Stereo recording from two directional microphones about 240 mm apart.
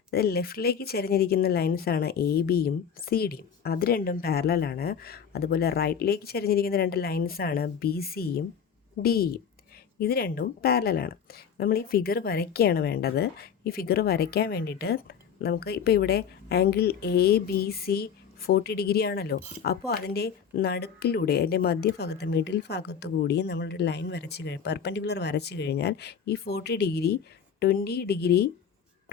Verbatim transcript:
അത് ലെഫ്റ്റിലേക്ക് ചരിഞ്ഞിരിക്കുന്ന ലൈൻസാണ് എ ബിയും സി ഡിയും, അത് രണ്ടും പാരലലാണ്. അതുപോലെ റൈറ്റിലേക്ക് ചരിഞ്ഞിരിക്കുന്ന രണ്ട് ലൈൻസാണ് ബി സിയും ഡിയും, ഇത് രണ്ടും പാരലലാണ്. നമ്മൾ ഈ ഫിഗർ വരയ്ക്കുകയാണ് വേണ്ടത്. ഈ ഫിഗർ വരയ്ക്കാൻ വേണ്ടിയിട്ട് നമുക്ക് ഇപ്പോൾ ഇവിടെ angle A B C forty degree ആണല്ലോ. അപ്പോൾ അതിൻ്റെ നടുക്കിലൂടെ അതിൻ്റെ മധ്യഭാഗത്ത് മിഡിൽ ഭാഗത്തു കൂടി നമ്മളൊരു ലൈൻ വരച്ച് കഴിഞ്ഞാൽ, പെർപെൻഡിക്കുലർ വരച്ച് കഴിഞ്ഞാൽ ഈ ഫോർട്ടി ഡിഗ്രി ട്വൻറ്റി ഡിഗ്രി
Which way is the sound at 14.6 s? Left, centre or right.
Left.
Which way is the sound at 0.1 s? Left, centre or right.
Left.